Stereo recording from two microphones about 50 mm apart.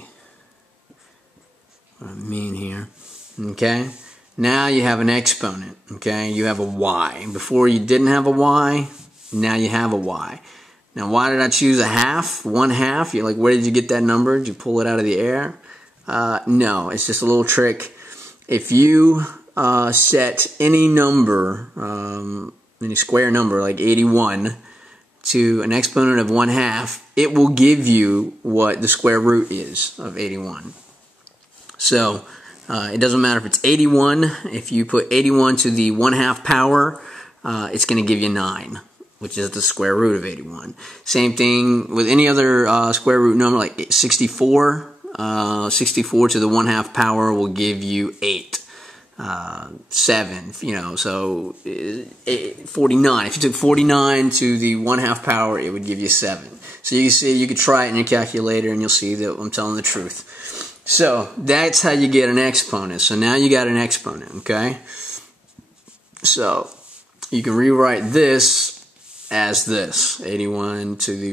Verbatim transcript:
mean here. Okay? Now you have an exponent. Okay? You have a y. Before you didn't have a y. Now you have a y. Now why did I choose a half? One half? You're like, where did you get that number? Did you pull it out of the air? Uh, no, it's just a little trick. If you uh, set any number, um, any square number like eighty-one to an exponent of one half, it will give you what the square root is of eighty-one. So uh, it doesn't matter if it's eighty-one. If you put eighty-one to the one half power, uh, it's going to give you nine, which is the square root of eighty-one. Same thing with any other uh, square root number like sixty-four. Uh, sixty-four to the one half power will give you eight, uh, seven, you know, so eight, forty-nine. If you took forty-nine to the one half power, it would give you seven. So you can see, you could try it in your calculator and you'll see that I'm telling the truth. So that's how you get an exponent. So now you got an exponent, okay? So you can rewrite this as this, eighty-one to the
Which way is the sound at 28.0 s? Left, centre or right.
Right.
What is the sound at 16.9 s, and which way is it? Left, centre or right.
Speech, right.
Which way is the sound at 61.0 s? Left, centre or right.
Right.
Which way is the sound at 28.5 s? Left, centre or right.
Right.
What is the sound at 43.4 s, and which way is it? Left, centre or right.
Speech, right.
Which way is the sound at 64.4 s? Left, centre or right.
Right.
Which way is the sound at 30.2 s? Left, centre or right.
Centre.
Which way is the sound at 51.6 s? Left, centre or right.
Centre.